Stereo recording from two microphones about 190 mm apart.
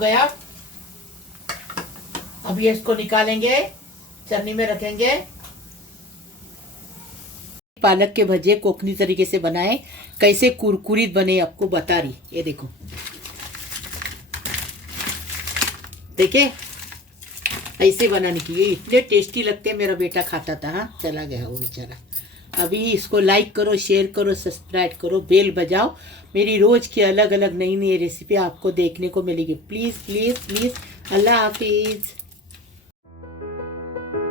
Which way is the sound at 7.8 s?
60° right (ahead or behind).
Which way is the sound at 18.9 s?
70° right (ahead or behind).